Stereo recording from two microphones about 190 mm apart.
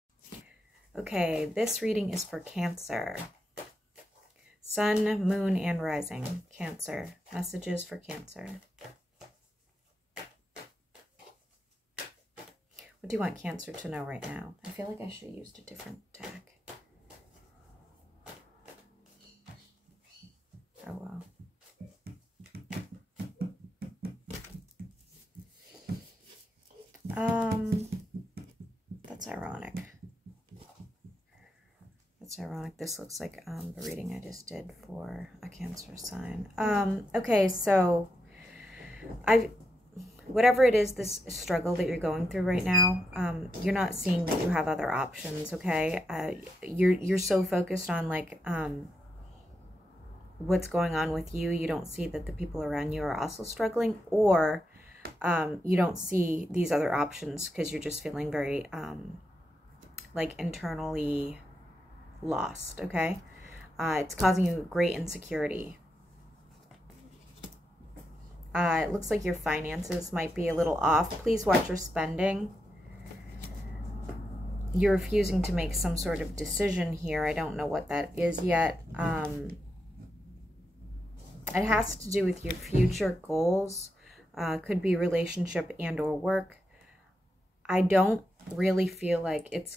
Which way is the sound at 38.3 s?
5° right (ahead or behind).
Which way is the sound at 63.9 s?
15° right (ahead or behind).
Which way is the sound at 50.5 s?
Centre (ahead or behind).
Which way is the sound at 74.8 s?
Centre (ahead or behind).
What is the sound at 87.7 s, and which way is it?
Speech, 5° right (ahead or behind).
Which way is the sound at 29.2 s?
5° right (ahead or behind).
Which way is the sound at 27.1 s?
10° right (ahead or behind).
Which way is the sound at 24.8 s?
55° right (ahead or behind).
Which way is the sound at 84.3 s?
Centre (ahead or behind).